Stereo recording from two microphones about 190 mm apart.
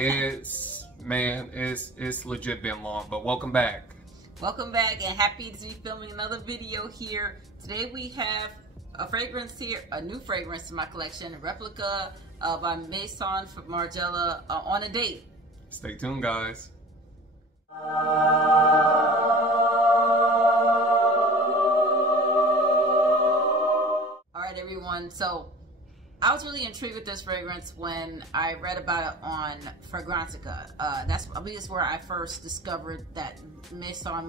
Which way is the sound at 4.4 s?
20° right (ahead or behind).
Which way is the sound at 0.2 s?
5° left (ahead or behind).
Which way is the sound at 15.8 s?
5° left (ahead or behind).